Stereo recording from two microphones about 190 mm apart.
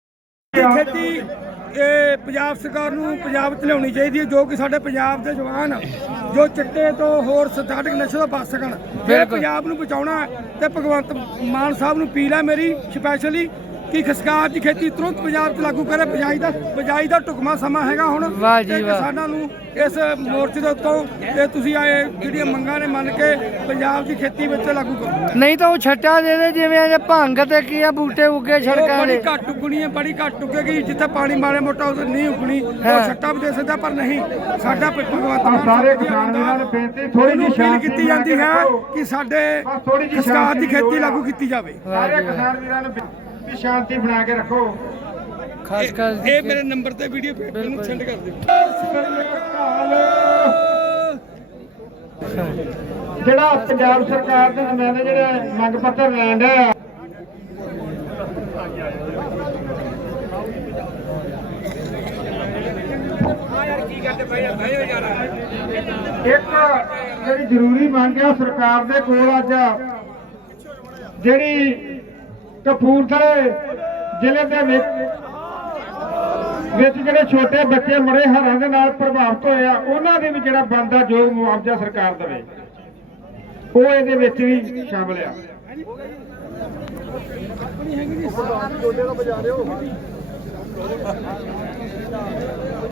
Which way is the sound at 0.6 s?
10° left (ahead or behind).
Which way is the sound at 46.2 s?
35° right (ahead or behind).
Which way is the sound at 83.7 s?
35° right (ahead or behind).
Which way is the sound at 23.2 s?
Centre (ahead or behind).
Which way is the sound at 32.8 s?
10° left (ahead or behind).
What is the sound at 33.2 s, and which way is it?
A man's voice, centre (ahead or behind).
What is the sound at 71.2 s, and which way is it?
A man's voice, 35° right (ahead or behind).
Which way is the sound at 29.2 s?
10° right (ahead or behind).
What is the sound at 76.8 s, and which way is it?
A man's voice, 35° right (ahead or behind).